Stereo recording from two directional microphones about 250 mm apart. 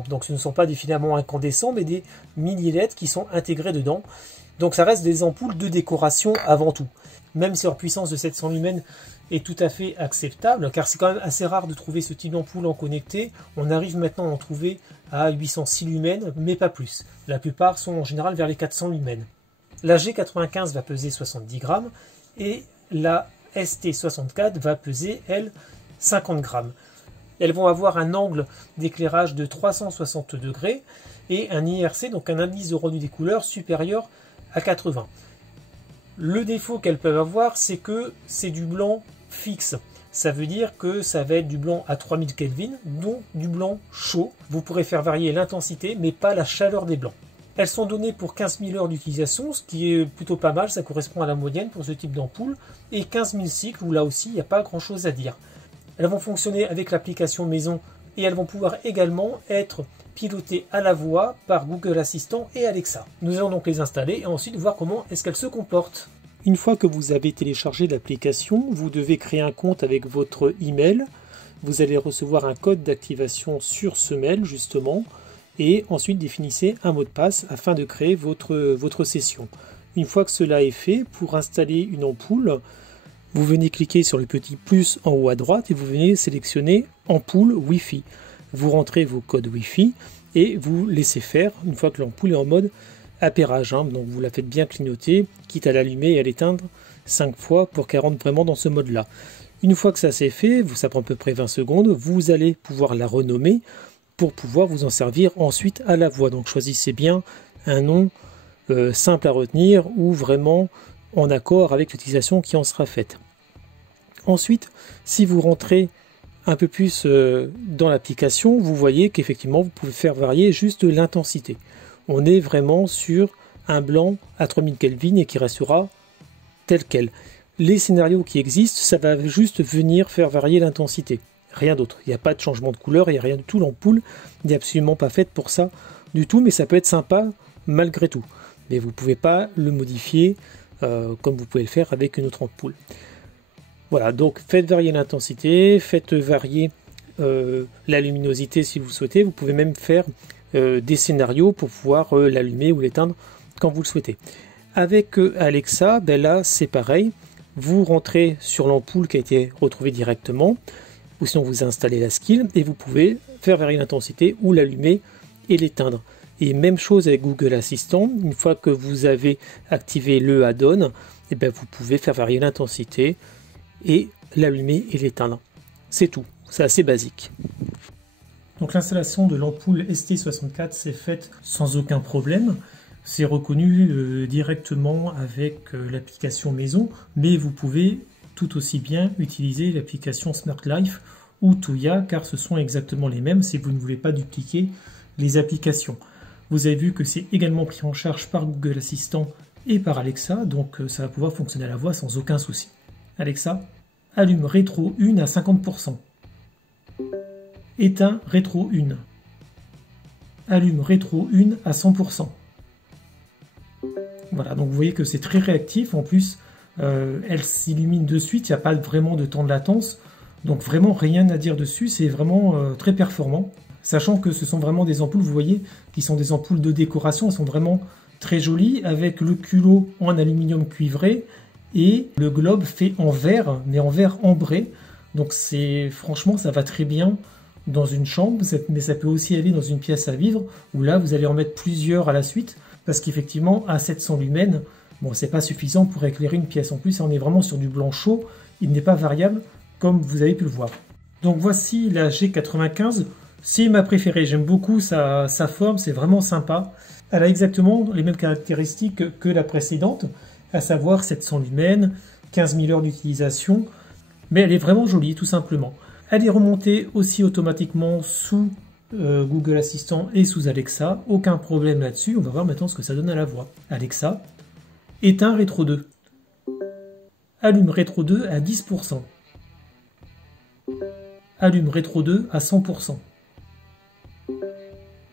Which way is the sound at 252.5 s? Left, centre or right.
Right.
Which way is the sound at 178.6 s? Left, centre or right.
Centre.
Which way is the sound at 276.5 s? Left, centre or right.
Centre.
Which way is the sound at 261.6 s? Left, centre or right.
Centre.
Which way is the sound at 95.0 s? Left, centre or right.
Right.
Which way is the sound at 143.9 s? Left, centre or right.
Right.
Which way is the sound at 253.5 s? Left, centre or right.
Centre.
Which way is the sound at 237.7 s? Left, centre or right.
Centre.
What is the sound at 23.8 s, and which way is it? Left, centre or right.
Speech, centre.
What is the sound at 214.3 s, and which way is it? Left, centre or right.
Speech, centre.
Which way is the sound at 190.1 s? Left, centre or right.
Centre.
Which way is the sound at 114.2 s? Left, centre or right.
Right.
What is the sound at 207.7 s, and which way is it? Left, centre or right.
Speech, centre.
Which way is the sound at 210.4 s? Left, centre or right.
Centre.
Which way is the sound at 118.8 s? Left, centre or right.
Right.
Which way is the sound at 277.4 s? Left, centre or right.
Centre.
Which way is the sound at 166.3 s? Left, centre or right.
Right.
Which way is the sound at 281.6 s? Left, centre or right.
Centre.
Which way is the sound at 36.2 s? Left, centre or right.
Centre.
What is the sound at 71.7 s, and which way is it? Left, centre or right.
Speech, right.